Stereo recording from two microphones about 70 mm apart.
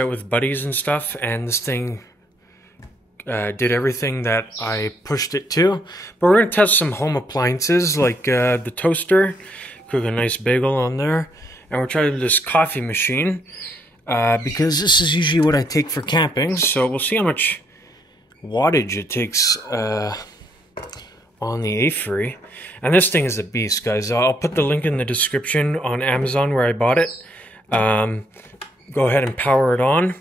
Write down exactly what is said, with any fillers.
with buddies and stuff, and this thing uh, did everything that I pushed it to. But we're gonna test some home appliances like uh, the toaster, cook a nice bagel on there, and we're trying this coffee machine uh, because this is usually what I take for camping. So we'll see how much wattage it takes uh, on the A-Free. And this thing is a beast, guys. I'll put the link in the description on Amazon where I bought it. Um, go ahead and power it on.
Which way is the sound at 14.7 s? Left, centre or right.
Left.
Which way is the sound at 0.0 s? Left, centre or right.
Left.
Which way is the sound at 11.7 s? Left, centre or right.
Centre.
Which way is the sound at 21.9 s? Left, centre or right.
Left.